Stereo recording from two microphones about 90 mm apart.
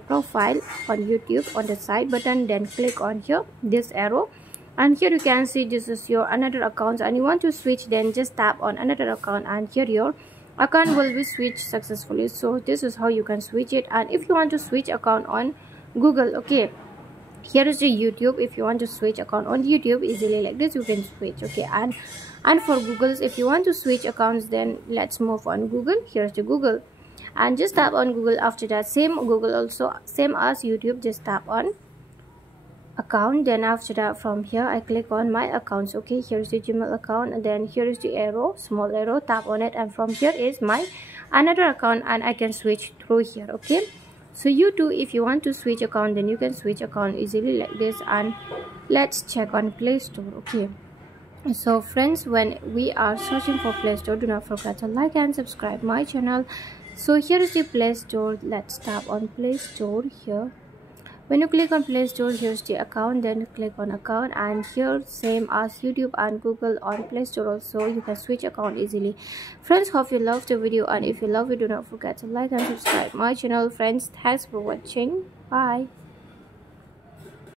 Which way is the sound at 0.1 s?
35° right (ahead or behind).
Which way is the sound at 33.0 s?
35° right (ahead or behind).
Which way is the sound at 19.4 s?
35° right (ahead or behind).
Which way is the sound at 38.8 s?
30° right (ahead or behind).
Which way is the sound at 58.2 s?
40° right (ahead or behind).